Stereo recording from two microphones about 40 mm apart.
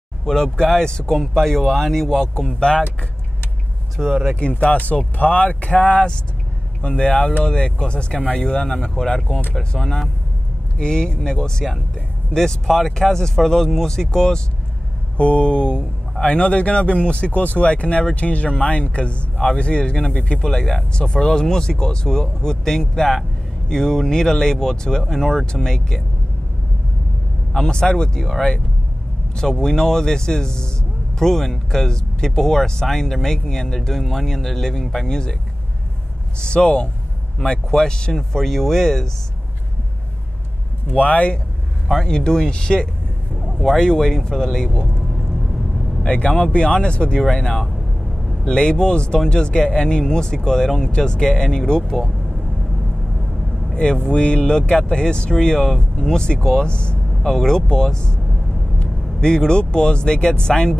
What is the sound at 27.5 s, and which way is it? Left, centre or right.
Speech, centre.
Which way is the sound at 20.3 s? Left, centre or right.
Centre.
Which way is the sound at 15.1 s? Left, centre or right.
Left.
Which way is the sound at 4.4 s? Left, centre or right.
Left.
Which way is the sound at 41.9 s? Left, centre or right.
Centre.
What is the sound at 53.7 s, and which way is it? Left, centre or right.
Speech, left.